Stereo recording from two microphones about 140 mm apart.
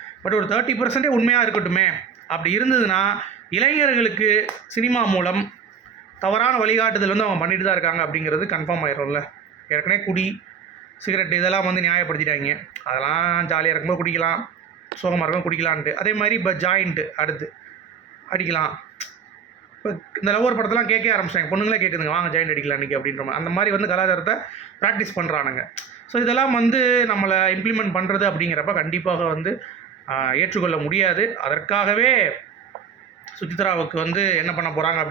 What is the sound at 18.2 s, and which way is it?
Speech, 45° left (ahead or behind).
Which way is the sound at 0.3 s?
45° left (ahead or behind).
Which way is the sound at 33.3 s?
50° left (ahead or behind).